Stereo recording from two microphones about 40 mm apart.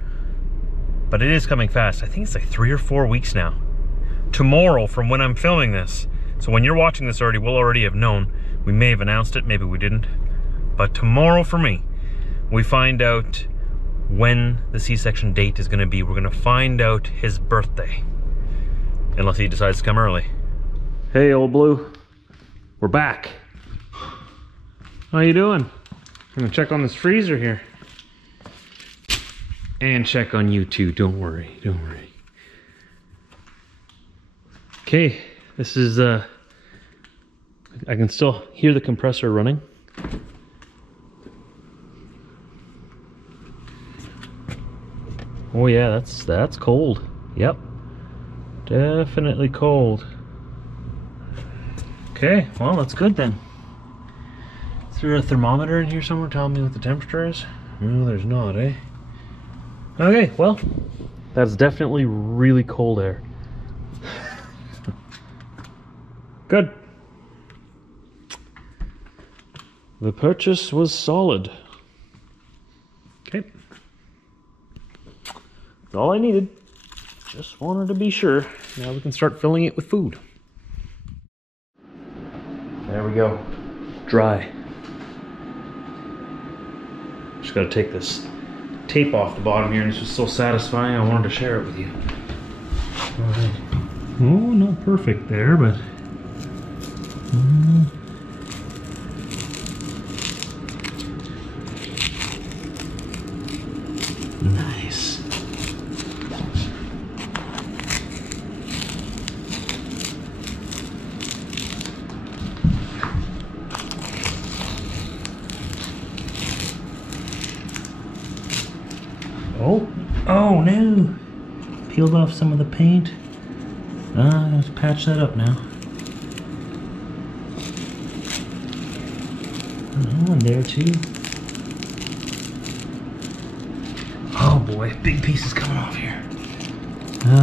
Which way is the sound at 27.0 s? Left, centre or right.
Left.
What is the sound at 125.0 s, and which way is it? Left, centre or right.
Speech, left.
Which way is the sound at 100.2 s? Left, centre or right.
Left.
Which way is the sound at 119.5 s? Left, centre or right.
Left.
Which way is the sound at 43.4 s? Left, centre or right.
Left.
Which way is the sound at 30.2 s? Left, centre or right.
Left.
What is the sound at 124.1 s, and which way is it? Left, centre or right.
Speech, left.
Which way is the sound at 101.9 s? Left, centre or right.
Left.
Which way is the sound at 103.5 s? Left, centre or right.
Left.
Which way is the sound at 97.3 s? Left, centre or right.
Left.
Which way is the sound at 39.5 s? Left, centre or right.
Left.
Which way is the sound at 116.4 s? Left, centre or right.
Left.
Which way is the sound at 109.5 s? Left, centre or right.
Left.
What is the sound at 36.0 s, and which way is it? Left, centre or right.
Speech, left.